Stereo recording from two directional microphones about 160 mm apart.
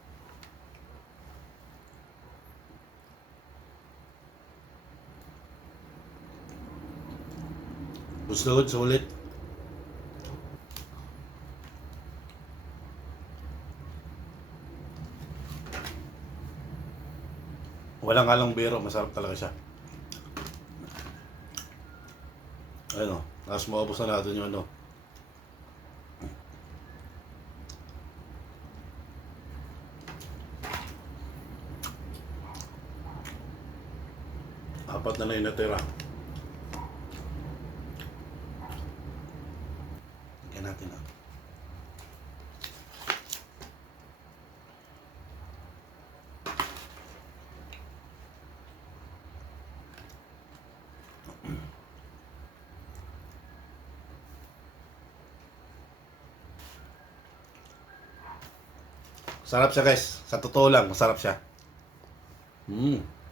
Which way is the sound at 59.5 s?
25° left (ahead or behind).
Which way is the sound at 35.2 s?
30° left (ahead or behind).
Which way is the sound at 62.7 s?
25° left (ahead or behind).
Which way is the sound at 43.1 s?
15° right (ahead or behind).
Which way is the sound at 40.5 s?
20° left (ahead or behind).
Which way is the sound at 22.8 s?
20° left (ahead or behind).